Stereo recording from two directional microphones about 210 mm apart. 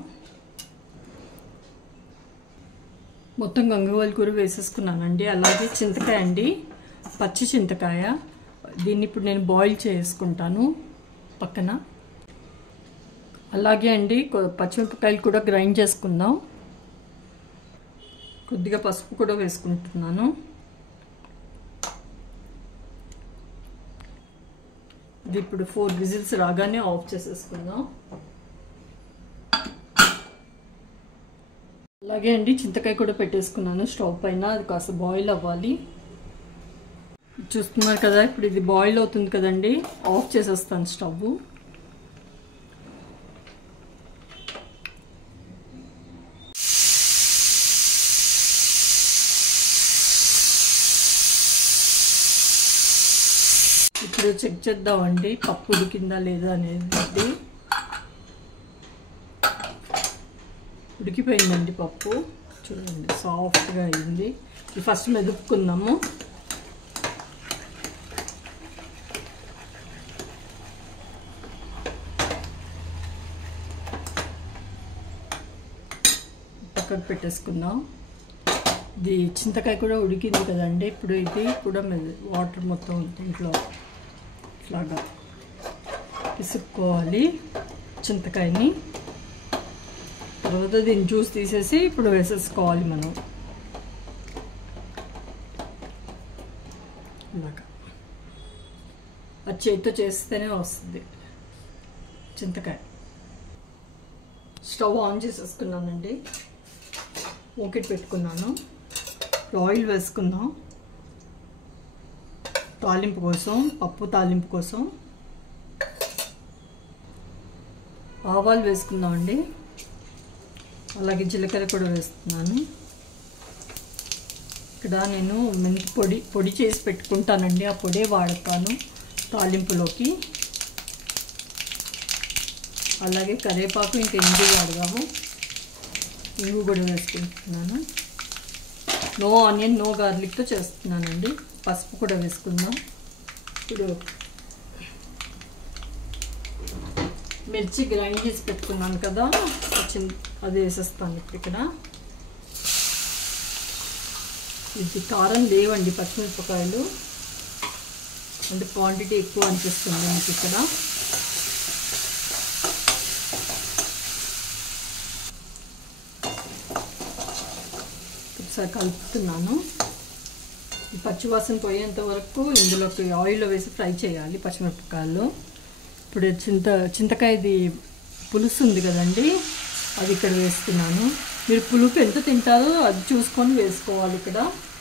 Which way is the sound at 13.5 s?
50° left (ahead or behind).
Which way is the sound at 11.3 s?
40° left (ahead or behind).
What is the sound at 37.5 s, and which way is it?
Speech, 55° left (ahead or behind).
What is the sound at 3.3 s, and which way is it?
Speech, 50° left (ahead or behind).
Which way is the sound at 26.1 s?
55° left (ahead or behind).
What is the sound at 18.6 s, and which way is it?
Speech, 50° left (ahead or behind).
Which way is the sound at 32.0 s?
35° left (ahead or behind).